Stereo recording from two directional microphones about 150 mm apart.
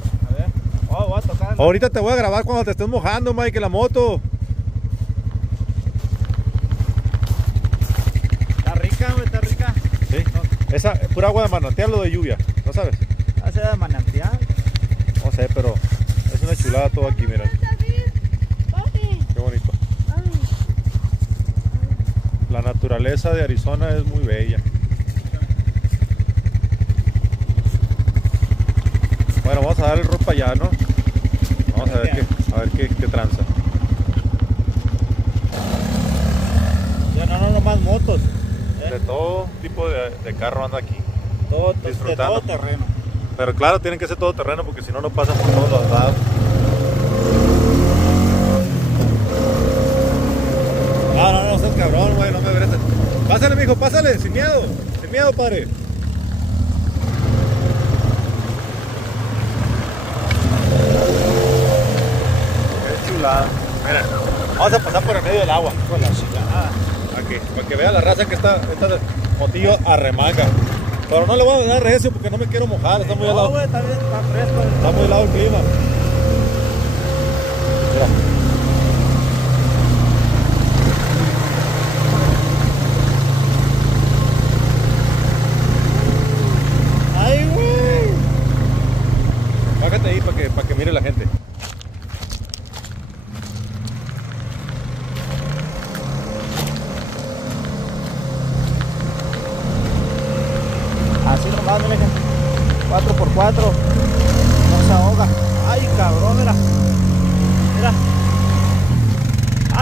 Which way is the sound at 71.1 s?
50° right (ahead or behind).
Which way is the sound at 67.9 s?
90° right.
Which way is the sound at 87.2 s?
55° right (ahead or behind).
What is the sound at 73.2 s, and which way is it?
Speech, 40° right (ahead or behind).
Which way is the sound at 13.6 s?
15° right (ahead or behind).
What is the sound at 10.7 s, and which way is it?
Speech, 10° left (ahead or behind).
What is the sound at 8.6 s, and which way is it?
Vehicle, centre (ahead or behind).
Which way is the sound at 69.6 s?
70° right (ahead or behind).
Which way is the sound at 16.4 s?
5° left (ahead or behind).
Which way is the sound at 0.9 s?
Centre (ahead or behind).